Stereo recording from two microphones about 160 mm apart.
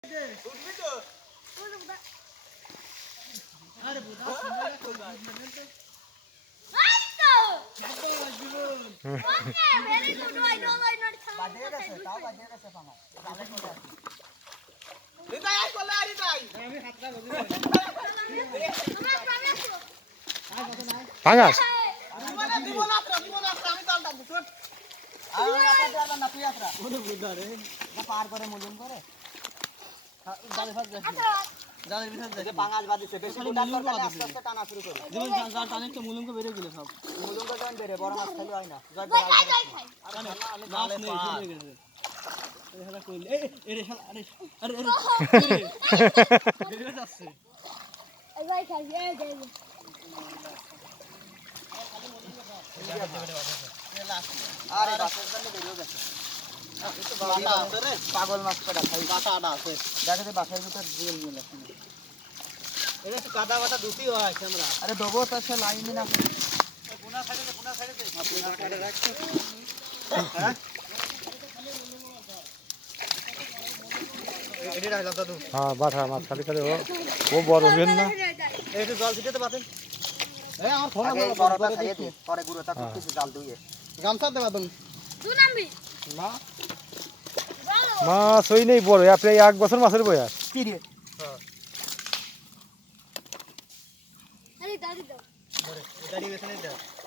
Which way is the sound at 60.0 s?
Centre (ahead or behind).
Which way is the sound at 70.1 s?
20° right (ahead or behind).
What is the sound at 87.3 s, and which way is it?
Splash, 45° right (ahead or behind).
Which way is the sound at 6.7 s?
90° right.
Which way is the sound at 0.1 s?
75° right (ahead or behind).